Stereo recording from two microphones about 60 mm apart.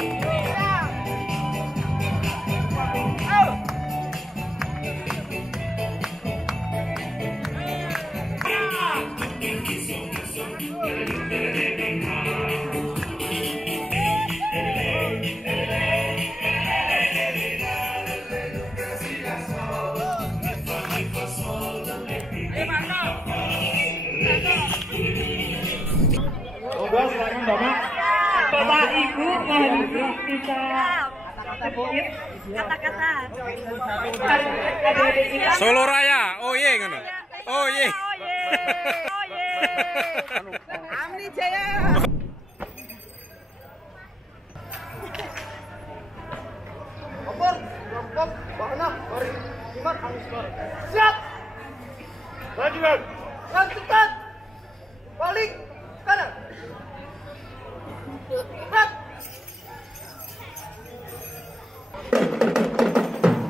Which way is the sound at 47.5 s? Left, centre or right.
Centre.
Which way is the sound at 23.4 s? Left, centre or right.
Centre.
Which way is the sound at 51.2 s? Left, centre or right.
Centre.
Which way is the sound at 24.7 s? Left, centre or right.
Left.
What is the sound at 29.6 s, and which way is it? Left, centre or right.
Speech, left.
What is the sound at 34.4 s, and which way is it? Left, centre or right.
Speech, centre.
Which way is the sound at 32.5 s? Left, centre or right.
Centre.